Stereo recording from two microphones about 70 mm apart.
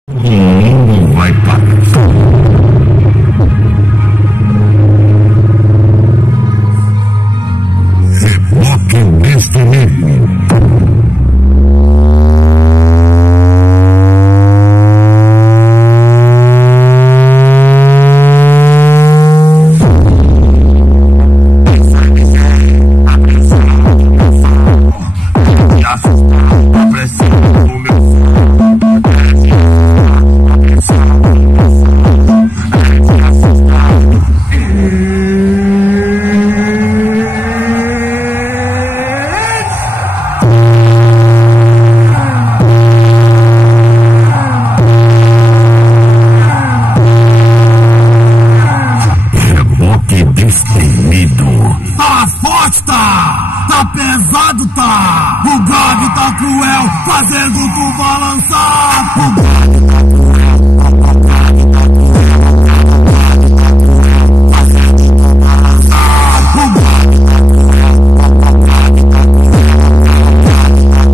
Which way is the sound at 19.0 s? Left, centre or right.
Left.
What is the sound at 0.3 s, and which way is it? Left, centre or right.
Vehicle, right.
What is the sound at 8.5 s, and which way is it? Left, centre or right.
Music, right.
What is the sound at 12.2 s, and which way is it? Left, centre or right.
Vehicle, left.